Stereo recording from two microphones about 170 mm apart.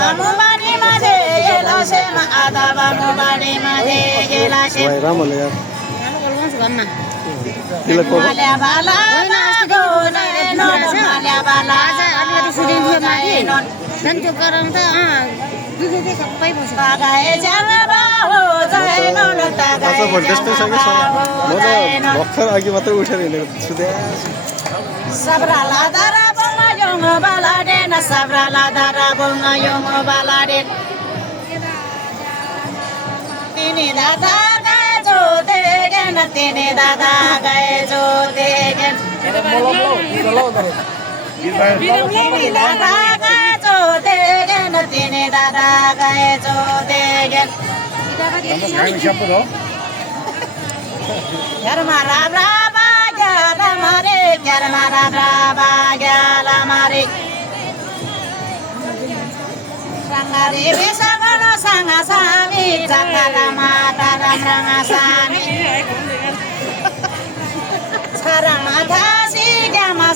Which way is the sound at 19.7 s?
15° left (ahead or behind).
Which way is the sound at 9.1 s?
90° left.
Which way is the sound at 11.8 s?
90° left.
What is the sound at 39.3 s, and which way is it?
Speech, 55° left (ahead or behind).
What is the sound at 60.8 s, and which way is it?
Music, 20° left (ahead or behind).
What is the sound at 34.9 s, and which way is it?
Female singing, 20° left (ahead or behind).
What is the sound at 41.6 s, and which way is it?
Speech, 60° left (ahead or behind).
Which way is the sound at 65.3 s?
50° left (ahead or behind).